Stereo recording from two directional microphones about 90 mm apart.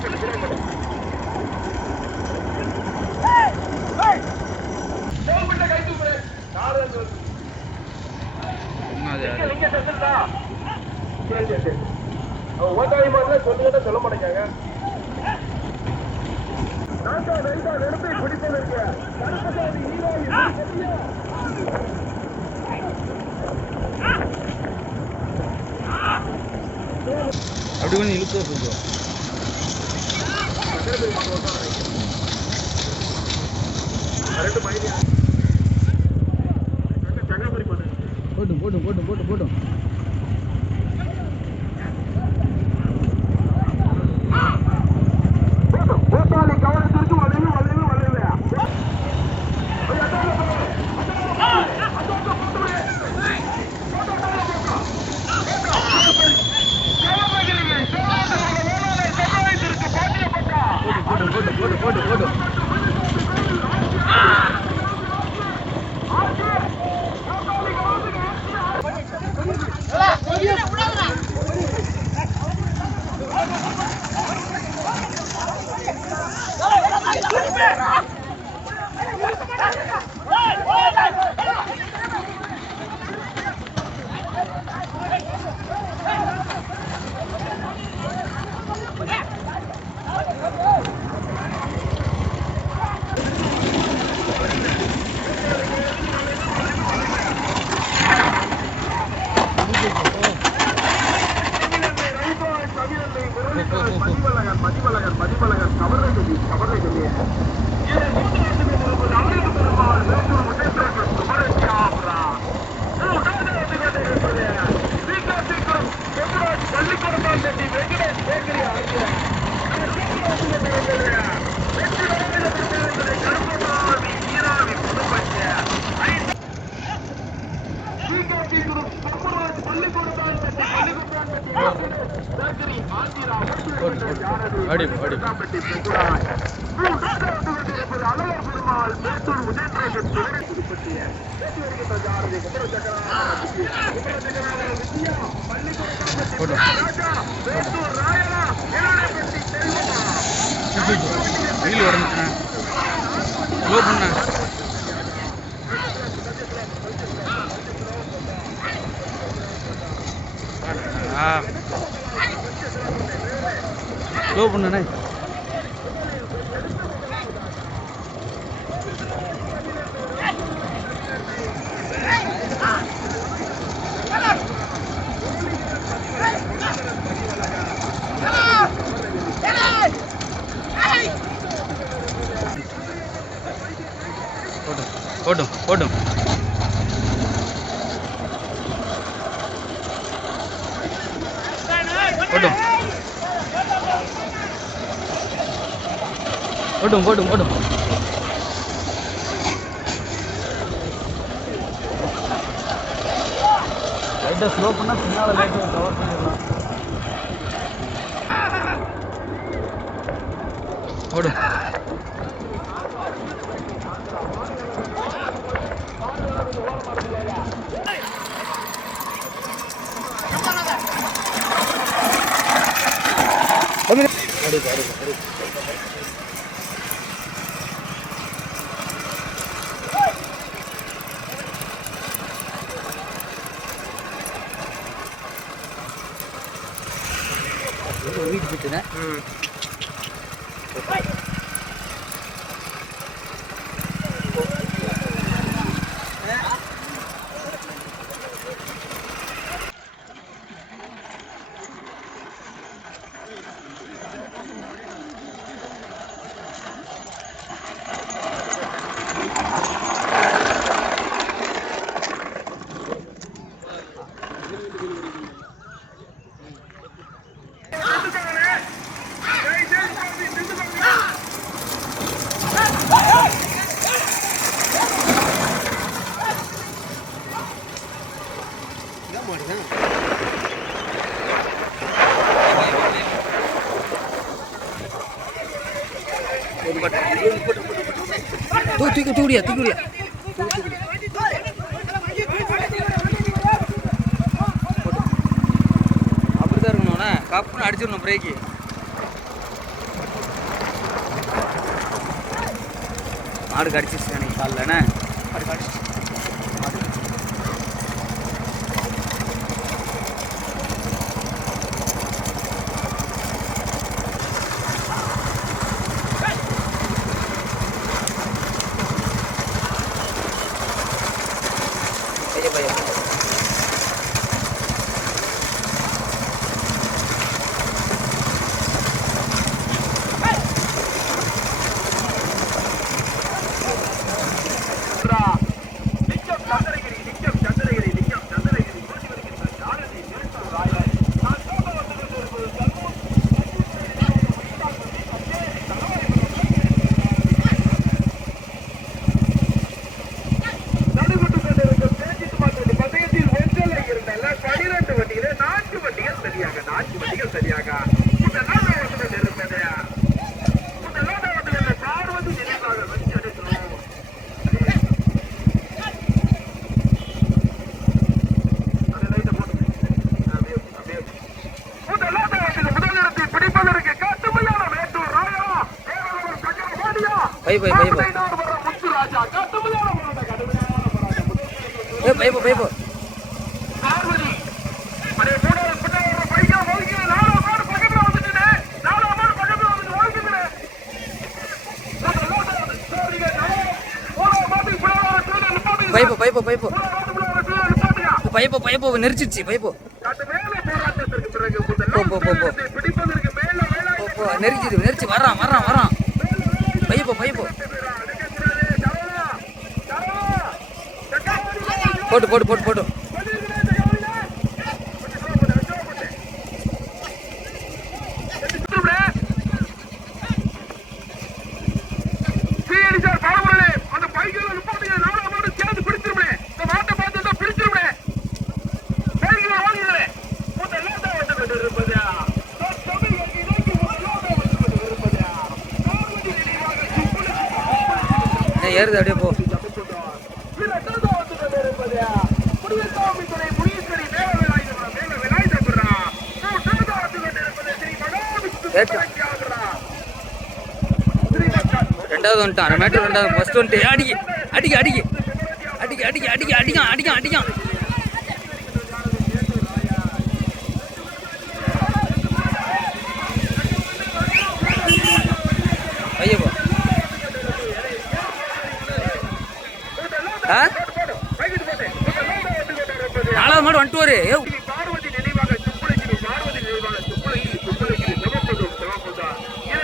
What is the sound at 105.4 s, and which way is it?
Vehicle, 20° right (ahead or behind).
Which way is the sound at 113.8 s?
15° right (ahead or behind).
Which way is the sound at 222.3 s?
5° right (ahead or behind).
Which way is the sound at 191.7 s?
Centre (ahead or behind).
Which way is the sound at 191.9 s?
Centre (ahead or behind).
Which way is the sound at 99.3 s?
10° left (ahead or behind).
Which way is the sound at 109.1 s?
Centre (ahead or behind).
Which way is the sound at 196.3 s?
5° left (ahead or behind).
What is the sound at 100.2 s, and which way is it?
Engine, 5° right (ahead or behind).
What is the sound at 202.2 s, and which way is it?
Vehicle, centre (ahead or behind).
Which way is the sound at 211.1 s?
Centre (ahead or behind).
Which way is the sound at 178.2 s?
Centre (ahead or behind).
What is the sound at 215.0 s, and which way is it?
Clip-clop, centre (ahead or behind).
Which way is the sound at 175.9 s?
Centre (ahead or behind).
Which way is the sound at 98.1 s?
15° right (ahead or behind).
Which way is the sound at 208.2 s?
15° left (ahead or behind).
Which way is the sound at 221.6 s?
25° right (ahead or behind).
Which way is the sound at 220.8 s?
45° left (ahead or behind).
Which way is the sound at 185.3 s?
Centre (ahead or behind).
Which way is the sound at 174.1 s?
Centre (ahead or behind).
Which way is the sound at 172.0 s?
Centre (ahead or behind).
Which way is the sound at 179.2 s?
Centre (ahead or behind).